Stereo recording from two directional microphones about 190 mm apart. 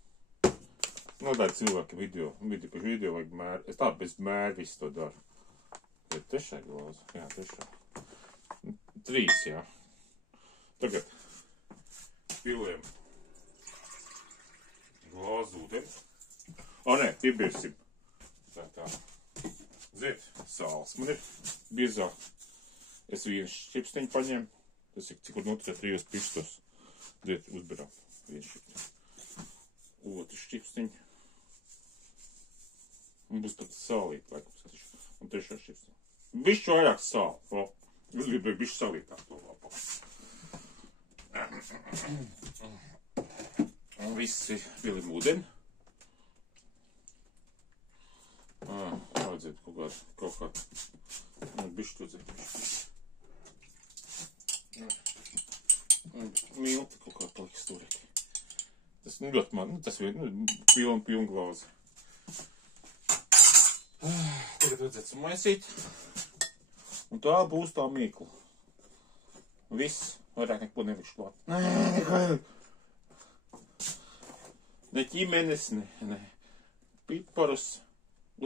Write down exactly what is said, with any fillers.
Nu dai cilvēki video, video pa video vajag mēr, es tā bez mēr visu to daru. Bet trešā glāze, jā, trešā. Trīs, jā. Tagad pilējam glāzu ūdeni. O, nē, piebirsim. Tā, tā. Ziet, sāls man ir biezā. Es viens šķipsteņu paņēmu. Tas ir, cik var noturēt trijos pirkstos. Ziet, uzberām viens šķipsteņu. Otru šķipsteņu. Un būs pat sālīt, laikam. Un trešā šķipsteņu. Bišķi vairāk sāli. O, es gribu bišķi salītāk to lapā. Un visi pilim ūdeni. Ā, vajadzētu kaut kādu, kaut kādu. Bišķi to dzēt. Milti kaut kādu paliks stūrēki. Tas nu ļoti man, nu tas vien, nu, piln, piln glāzi. Tagad vajadzētu samaisīt. Un tā būs tā mīkla. Viss. Vairāk neko nelikšu klāt. Nē, neko. Ne ķimenes, ne, ne piparus.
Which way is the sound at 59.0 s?
25° right (ahead or behind).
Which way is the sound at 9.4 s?
30° right (ahead or behind).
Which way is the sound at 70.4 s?
25° right (ahead or behind).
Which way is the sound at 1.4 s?
30° right (ahead or behind).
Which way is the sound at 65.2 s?
60° right (ahead or behind).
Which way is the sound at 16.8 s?
30° right (ahead or behind).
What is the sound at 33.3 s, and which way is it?
Speech, 35° right (ahead or behind).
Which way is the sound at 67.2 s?
25° right (ahead or behind).